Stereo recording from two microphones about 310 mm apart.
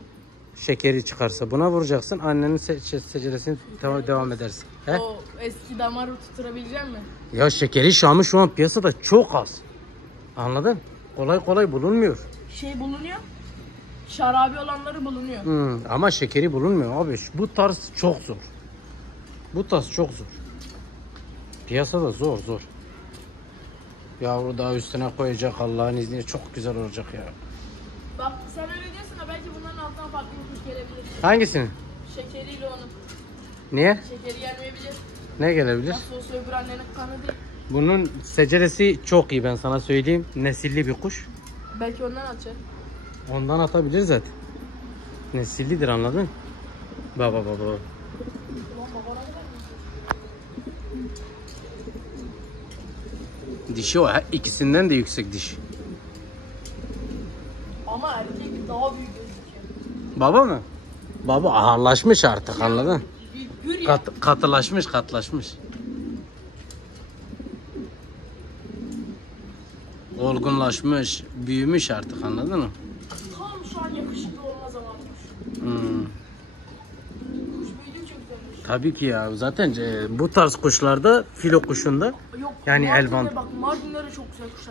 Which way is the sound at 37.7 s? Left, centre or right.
Centre.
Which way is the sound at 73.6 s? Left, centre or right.
Centre.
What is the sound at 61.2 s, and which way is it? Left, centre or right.
Speech, centre.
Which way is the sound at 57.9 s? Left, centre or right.
Right.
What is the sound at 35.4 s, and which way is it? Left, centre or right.
Speech, centre.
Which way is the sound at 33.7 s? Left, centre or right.
Centre.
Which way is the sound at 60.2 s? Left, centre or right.
Centre.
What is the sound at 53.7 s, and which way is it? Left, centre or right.
Speech, centre.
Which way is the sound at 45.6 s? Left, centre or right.
Centre.